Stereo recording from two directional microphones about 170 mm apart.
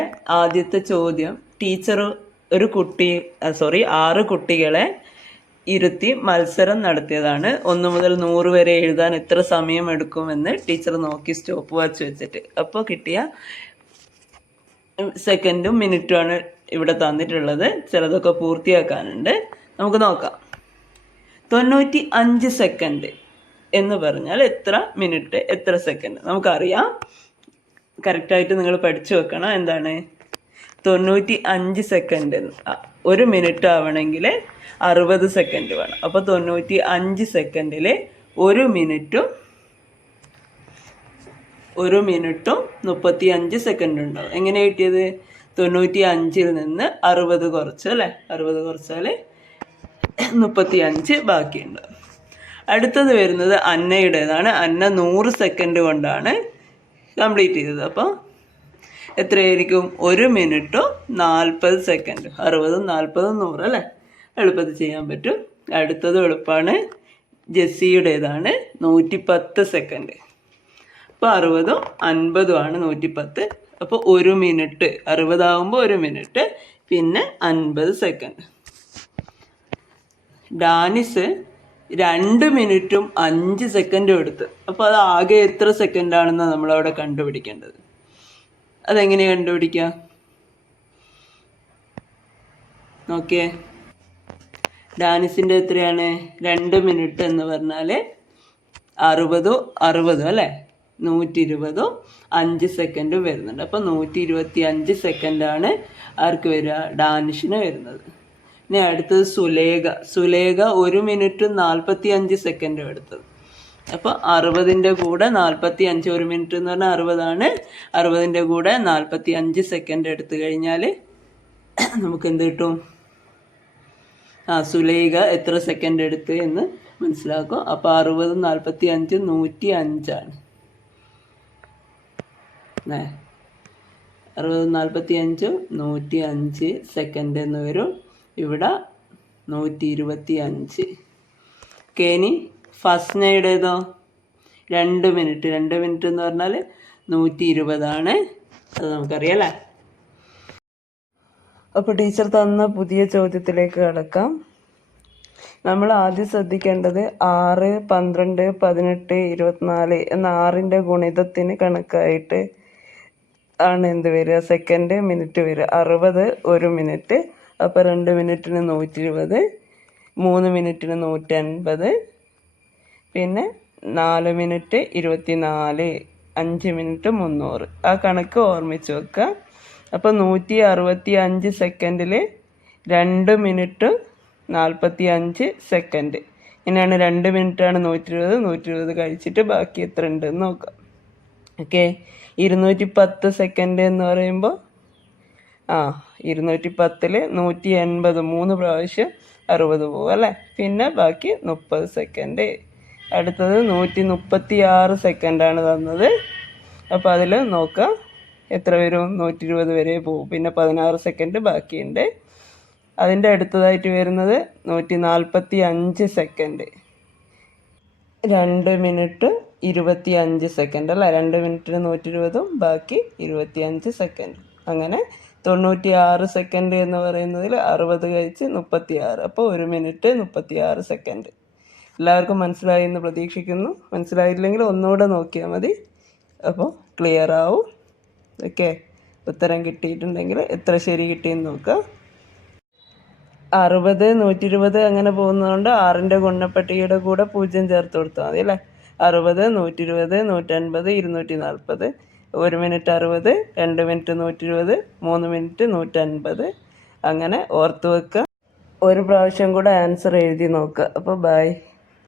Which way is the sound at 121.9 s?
15° left (ahead or behind).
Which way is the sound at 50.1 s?
Centre (ahead or behind).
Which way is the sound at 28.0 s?
5° right (ahead or behind).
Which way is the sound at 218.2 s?
25° left (ahead or behind).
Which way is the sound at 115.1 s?
10° right (ahead or behind).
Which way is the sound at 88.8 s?
Centre (ahead or behind).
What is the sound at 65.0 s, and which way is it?
Speech, 5° left (ahead or behind).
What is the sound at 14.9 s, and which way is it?
A woman's voice, 10° left (ahead or behind).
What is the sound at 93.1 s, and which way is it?
Speech, centre (ahead or behind).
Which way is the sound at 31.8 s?
15° right (ahead or behind).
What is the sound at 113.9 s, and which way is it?
Speech, 5° right (ahead or behind).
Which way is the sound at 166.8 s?
15° left (ahead or behind).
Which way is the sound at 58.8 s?
Centre (ahead or behind).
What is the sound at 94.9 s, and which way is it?
Speech, 5° left (ahead or behind).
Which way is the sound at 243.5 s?
25° left (ahead or behind).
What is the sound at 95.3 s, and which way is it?
Speech, 10° left (ahead or behind).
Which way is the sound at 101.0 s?
5° left (ahead or behind).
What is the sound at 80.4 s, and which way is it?
Speech, centre (ahead or behind).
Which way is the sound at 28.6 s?
5° left (ahead or behind).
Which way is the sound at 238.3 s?
20° left (ahead or behind).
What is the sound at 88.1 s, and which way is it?
Owl, centre (ahead or behind).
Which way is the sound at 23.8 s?
Centre (ahead or behind).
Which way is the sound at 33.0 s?
10° right (ahead or behind).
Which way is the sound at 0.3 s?
Centre (ahead or behind).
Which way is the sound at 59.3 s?
10° left (ahead or behind).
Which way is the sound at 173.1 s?
10° left (ahead or behind).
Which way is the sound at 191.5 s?
10° left (ahead or behind).